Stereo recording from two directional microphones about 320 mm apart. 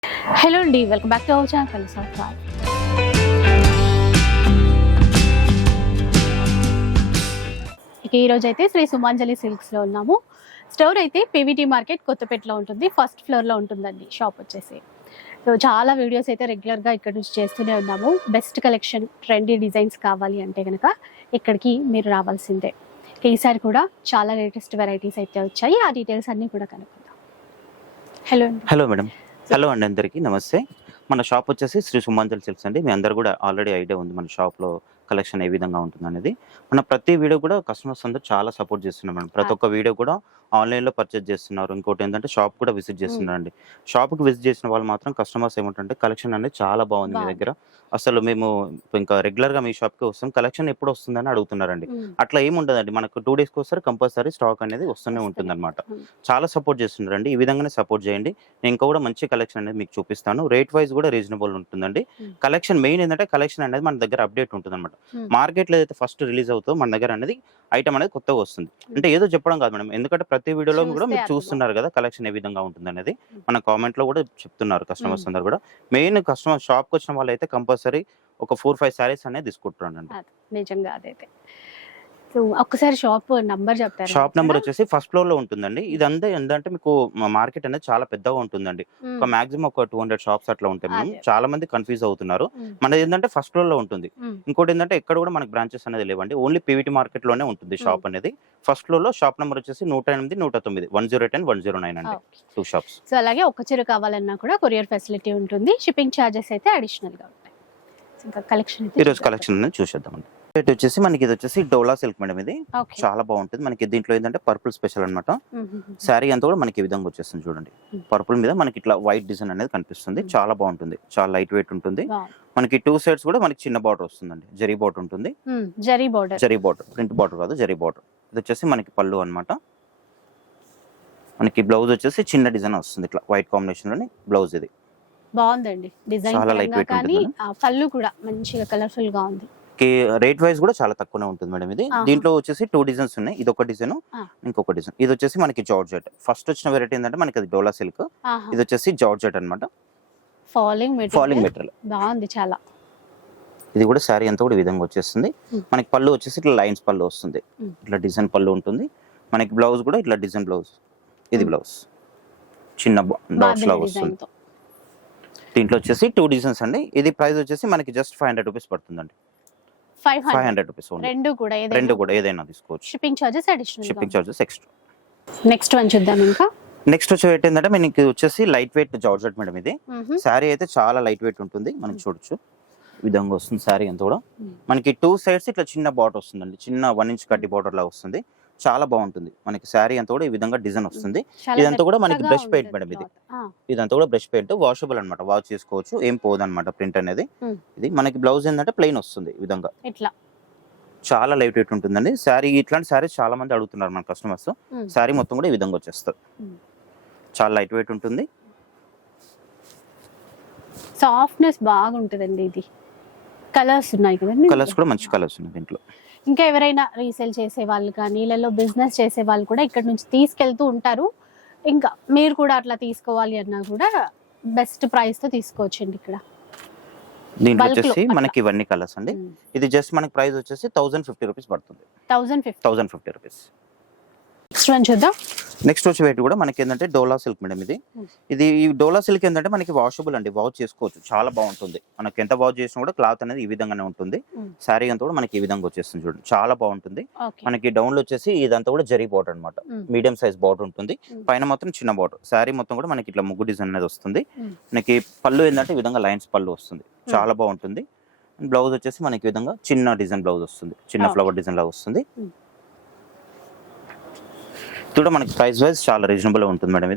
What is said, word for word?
Hello అండి, welcome back to our channel సౌత్వాల్. ఇక ఈరోజు అయితే శ్రీ సుమాంజలి సిల్క్స్లో ఉన్నాము. స్టోర్ అయితే పీవీటీ మార్కెట్ కొత్తపేటలో ఉంటుంది, ఫస్ట్ ఫ్లోర్లో ఉంటుందండి షాప్ వచ్చేసి. సో చాలా వీడియోస్ అయితే రెగ్యులర్గా ఇక్కడ నుంచి చేస్తూనే ఉన్నాము. బెస్ట్ కలెక్షన్, ట్రెండీ డిజైన్స్ కావాలి అంటే కనుక ఇక్కడికి మీరు రావాల్సిందే. ఈసారి కూడా చాలా లేటెస్ట్ వెరైటీస్ అయితే వచ్చాయి, ఆ డీటెయిల్స్ అన్నీ కూడా కనుక్కుందాం. Hello hello madam. హలో అండి, అందరికీ నమస్తే. మన షాప్ వచ్చేసి శ్రీ సుమాంజలి సిల్క్స్ అండి. మీ అందరు కూడా ఆల్రెడీ ఐడియా ఉంది మన షాప్లో కలెక్షన్ ఏ విధంగా ఉంటుంది అనేది. మన ప్రతి వీడియో కూడా కస్టమర్స్ అందరూ చాలా సపోర్ట్ చేస్తున్నారు మేడం. ప్రతి ఒక్క వీడియో కూడా ఆన్లైన్లో పర్చేజ్ చేస్తున్నారు. ఇంకోటి ఏంటంటే షాప్ కూడా విజిట్ చేస్తున్నారు అండి. షాప్కి విజిట్ చేసిన వాళ్ళు మాత్రం కస్టమర్స్ ఏమంటే కలెక్షన్ అనేది చాలా బాగుంది మీ దగ్గర, అసలు మేము ఇంకా రెగ్యులర్గా మీ షాప్కి వస్తాం, కలెక్షన్ ఎప్పుడు వస్తుందని అడుగుతున్నారండి. అట్లా ఏముండదండి, మనకు టూ డేస్కి వస్తారు కంపల్సరీ స్టాక్ అనేది వస్తూనే ఉంటుంది అనమాట. చాలా సపోర్ట్ చేస్తున్నారండి. ఈ విధంగానే సపోర్ట్ చేయండి. నేను ఇంకా కూడా మంచి కలెక్షన్ అనేది మీకు చూపిస్తాను. రేట్ వైజ్ కూడా రీజనబుల్ ఉంటుందండి. కలెక్షన్ మెయిన్ ఏంటంటే కలెక్షన్ అనేది మన దగ్గర అప్డేట్ ఉంటుంది అనమాట. మార్కెట్లో ఏదైతే ఫస్ట్ రిలీజ్ అవుతుందో మన దగ్గర అనేది ఐటమ్ అనేది కొత్తగా వస్తుంది. అంటే ఏదో చెప్పడం కాదు మేడం, ఎందుకంటే ప్రతి వీడియోలో కూడా మీరు చూస్తున్నారు కదా కలెక్షన్ ఏ విధంగా ఉంటుంది అనేది. మన కామెంట్ లో కూడా చెప్తున్నారు కస్టమర్స్ అందరు కూడా. మెయిన్ కస్టమర్ షాప్ కి వచ్చిన వాళ్ళు అయితే కంపల్సరీ ఒక ఫోర్ ఫైవ్ సారీస్ అనేది తీసుకుంటున్నారండి. నిజంగా అదైతే. ఒక్కసారి షాప్ నంబర్ చెప్తారు? షాప్ నంబర్ వచ్చేసి ఫస్ట్ ఫ్లోర్ లో ఉంటుందండి. ఇదంతా ఏంటంటే మీకు మార్కెట్ అనేది చాలా పెద్దగా ఉంటుందండి. ఒక మాక్సిమం ఒక టూ హండ్రెడ్ షాప్స్ అట్లా ఉంటాయి. మేము చాలా మంది కన్ఫ్యూజ్ అవుతున్నారు. మనది ఏంటంటే ఫస్ట్ ఫ్లోర్ లో ఉంటుంది. ఇంకోటి ఏంటంటే ఎక్కడ కూడా మనకి బ్రాంచెస్ అనేది లేవండి, ఓన్లీ పీవీటీ మార్కెట్ లోనే ఉంటుంది షాప్ అనేది. ఫస్ట్ ఫ్లోర్ లో షాప్ నంబర్ వచ్చేసి నూట ఎనిమిది నూట తొమ్మిది one zero eight and one zero nine అండి, టూ షాప్స్. సో అలాగే ఒక చీర కావాలన్నా కూడా కొరియర్ ఫెసిలిటీ ఉంటుంది. షిప్పింగ్ ఛార్జెస్ అయితే అడిషనల్ గా ఉంటాయి. ఇంకా కలెక్షన్ ఈ రోజు కలెక్షన్ అనేది చూసేద్దామండి. రేట్ వచ్చేసి మనకి ఇది వచ్చేసి డోలా సిల్క్ మేడం. ఇది చాలా బాగుంటుంది మనకి. దీంట్లో ఏంటంటే పర్పుల్ స్పెషల్ అనమాట. శారీ అంతా కూడా మనకి ఈ విధంగా వచ్చేస్తుంది చూడండి. పర్పుల్ మీద మనకి ఇట్లా వైట్ డిజైన్ అనేది కనిపిస్తుంది. చాలా బాగుంటుంది, చాలా లైట్ వెయిట్ ఉంటుంది. మనకి టూ సైడ్స్ కూడా మనకి చిన్న బార్డర్ వస్తుందండి, జరీ బార్డర్ ఉంటుంది. Zari border zari border print border కాదు, జరీ బార్డర్. ఇది వచ్చేసి మనకి పళ్ళు అనమాట. మనకి బ్లౌజ్ వచ్చేసి చిన్న డిజైన్ వస్తుంది, ఇట్లా వైట్ కాంబినేషన్ లోని బ్లౌజ్. ఇది బాగుందండి డిజైన్, కానీ పళ్ళు కూడా మంచిగా కలర్ఫుల్ గా ఉంది. రేట్ వైజ్ కూడా చాలా తక్కువనే ఉంటుంది మేడం. ఇది దీంట్లో వచ్చేసి టూ డిజైన్స్ ఉన్నాయి. ఇది ఒక డిజైన్, ఇంకొక డిజైన్. ఇది వచ్చేసి మనకి జార్జెట్. ఫస్ట్ వచ్చిన వెరైటీ ఏంటంటే మనకి అది డోలా సిల్క్, ఇది వచ్చేసి జార్జెట్ అనమాట. ఫాలింగ్ ఫాలింగ్ మెటీరియల్ బాగుంది చాలా. ఇది కూడా శారీ అంతా కూడా ఈ విధంగా వచ్చేస్తుంది. మనకి పళ్ళు వచ్చేసి ఇట్లా లైన్స్ పళ్ళు వస్తుంది, ఇట్లా డిజైన్ పళ్ళు ఉంటుంది. మనకి బ్లౌజ్ కూడా ఇట్లా డిజైన్ బ్లౌజ్. ఇది బ్లౌజ్ చిన్న డాట్స్ లాగా వస్తుంది. దీంట్లో వచ్చేసి టూ డిజైన్స్ అండి. ఇది ప్రైస్ వచ్చేసి మనకి జస్ట్ ఫైవ్ హండ్రెడ్ రూపీస్ పడుతుందండి. ఫైవ్ హండ్రెడ్ రూపీస్ రెండు కూడా రెండు కూడా ఏదైనా తీసుకోవచ్చు. Shipping charges additional, shipping charges extra. Next one చూద్దాం. ఇంకా నెక్స్ట్ వచ్చే వెయిట్ ఏంటంటే మనకి వచ్చేసి లైట్ వెయిట్ జార్జెట్ మేడం. ఇది శారీ అయితే చాలా లైట్ వెయిట్ ఉంటుంది. మనం చూడొచ్చు ఈ విధంగా వస్తుంది శారీ అంతా కూడా. మనకి టూ సైడ్స్ ఇట్లా చిన్న బార్డర్ వస్తుందండి, చిన్న వన్ ఇంచ్ కడ్డీ బార్డర్ లా వస్తుంది. చాలా బాగుంటుంది. మనకి శారీ అంతా కూడా ఈ విధంగా డిజైన్ వస్తుంది. ఇదంతా కూడా మనకి బ్రష్ పెయింట్ మేడం. ఇది ఇదంతా కూడా బ్రష్ పెయింట్, వాషబుల్ అనమాట, వాష్ చేసుకోవచ్చు, ఏం పోదన్నమాట ప్రింట్ అనేది. ఇది మనకి బ్లౌజ్ ఏంటంటే ప్లెయిన్ వస్తుంది ఈ విధంగా. చాలా లైట్ వెయిట్ ఉంటుందండి శారీ. ఇట్లాంటి శారీస్ చాలా మంది అడుగుతున్నారు మన కస్టమర్స్. శారీ మొత్తం కూడా ఈ విధంగా వచ్చేస్తారు. చాలా లైట్ వెయిట్ ఉంటుంది, సాఫ్ట్నెస్ బాగుంటుందండి. ఇది కలర్స్ ఉన్నాయి కదండి, కలర్స్ కూడా మంచి కలర్స్ ఉన్నాయి దీంట్లో. ఇంకా ఎవరైనా రీసేల్ చేసే వాళ్ళు కానీ ఇళ్ళలో బిజినెస్ చేసే వాళ్ళు కూడా ఇక్కడ నుంచి తీసుకెళ్తూ ఉంటారు. ఇంకా మీరు కూడా అట్లా తీసుకోవాలి అన్నా కూడా బెస్ట్ ప్రైస్ తో తీసుకోవచ్చండి. ఇక్కడ దీంట్లో వచ్చేసి మనకి ఇవన్నీ కలర్స్ అండి. ఇది జస్ట్ మనకి ప్రైస్ వచ్చేసి థౌసండ్ ఫిఫ్టీ రూపీస్ పడుతుంది. Thousand fifty thousand fifty rupees. Next one చూద్దాం. నెక్స్ట్ వచ్చి వెయిట్ కూడా మనకి ఏంటంటే డోలా సిల్క్ మేడం. ఇది ఇది ఈ డోలా సిల్క్ ఏంటంటే మనకి వాషబుల్ అండి, వాష్ చేసుకోవచ్చు, చాలా బాగుంటుంది. మనకి ఎంత వాష్ చేసినా కూడా క్లాత్ అనేది ఈ విధంగానే ఉంటుంది. శారీ అంతా కూడా మనకి ఈ విధంగా వచ్చేస్తుంది చూడండి, చాలా బాగుంటుంది. మనకి డౌన్ లో వచ్చేసి ఇదంతా కూడా జరీ బార్డర్ అనమాట, మీడియం సైజ్ బార్డర్ ఉంటుంది. పైన మాత్రం చిన్న బార్డర్. శారీ మొత్తం కూడా మనకి ఇట్లా ముగ్గు డిజైన్ అనేది వస్తుంది. మనకి పళ్ళు ఏంటంటే ఈ విధంగా లైన్స్ పళ్ళు వస్తుంది, చాలా బాగుంటుంది. బ్లౌజ్ వచ్చేసి మనకి ఈ విధంగా చిన్న డిజైన్ బ్లౌజ్ వస్తుంది, చిన్న ఫ్లవర్ డిజైన్ లాగా వస్తుంది. కూడా మనకి ప్రైస్ వైజ్ చాలా రీజనబుల్ ఉంటుంది మేడం.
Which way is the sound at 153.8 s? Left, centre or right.
Centre.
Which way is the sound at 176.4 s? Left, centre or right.
Centre.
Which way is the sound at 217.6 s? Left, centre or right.
Centre.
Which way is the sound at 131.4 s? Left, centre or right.
Centre.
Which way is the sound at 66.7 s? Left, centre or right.
Centre.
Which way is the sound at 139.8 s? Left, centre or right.
Centre.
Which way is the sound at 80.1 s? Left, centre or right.
Centre.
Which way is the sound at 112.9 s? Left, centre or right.
Centre.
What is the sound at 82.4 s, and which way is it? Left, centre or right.
Speech, left.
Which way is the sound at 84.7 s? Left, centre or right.
Centre.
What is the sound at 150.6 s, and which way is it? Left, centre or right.
Speech, centre.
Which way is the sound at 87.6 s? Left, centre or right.
Centre.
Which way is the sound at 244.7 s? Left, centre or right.
Centre.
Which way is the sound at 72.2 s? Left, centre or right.
Centre.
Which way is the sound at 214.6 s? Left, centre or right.
Centre.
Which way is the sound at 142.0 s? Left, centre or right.
Centre.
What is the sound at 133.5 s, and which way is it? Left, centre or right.
Speech, centre.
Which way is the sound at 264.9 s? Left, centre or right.
Centre.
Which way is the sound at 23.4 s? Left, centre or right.
Centre.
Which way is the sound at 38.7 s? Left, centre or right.
Centre.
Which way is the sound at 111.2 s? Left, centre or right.
Centre.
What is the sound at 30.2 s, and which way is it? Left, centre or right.
Speech, centre.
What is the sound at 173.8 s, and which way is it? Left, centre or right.
Speech, centre.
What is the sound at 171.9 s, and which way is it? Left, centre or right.
Speech, centre.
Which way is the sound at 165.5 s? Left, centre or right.
Centre.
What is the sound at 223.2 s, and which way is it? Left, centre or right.
A woman's voice, centre.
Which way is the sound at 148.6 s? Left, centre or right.
Centre.